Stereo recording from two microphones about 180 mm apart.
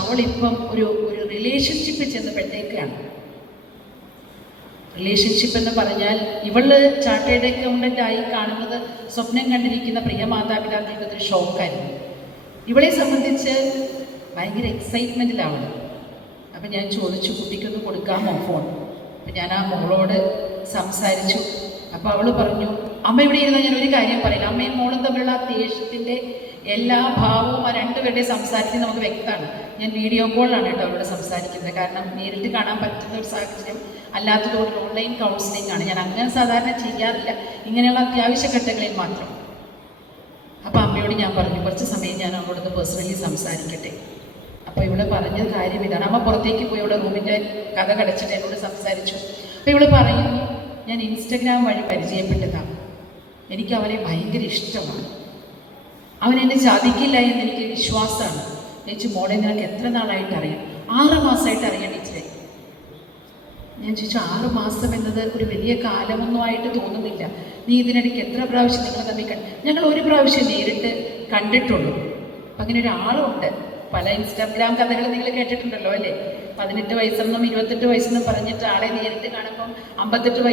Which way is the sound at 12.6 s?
50° right (ahead or behind).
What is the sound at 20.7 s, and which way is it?
Speech, 50° right (ahead or behind).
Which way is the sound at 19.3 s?
50° right (ahead or behind).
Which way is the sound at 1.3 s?
50° right (ahead or behind).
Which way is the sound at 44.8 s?
50° right (ahead or behind).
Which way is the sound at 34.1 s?
50° right (ahead or behind).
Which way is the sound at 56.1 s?
50° right (ahead or behind).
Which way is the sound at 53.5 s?
50° right (ahead or behind).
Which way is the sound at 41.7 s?
50° right (ahead or behind).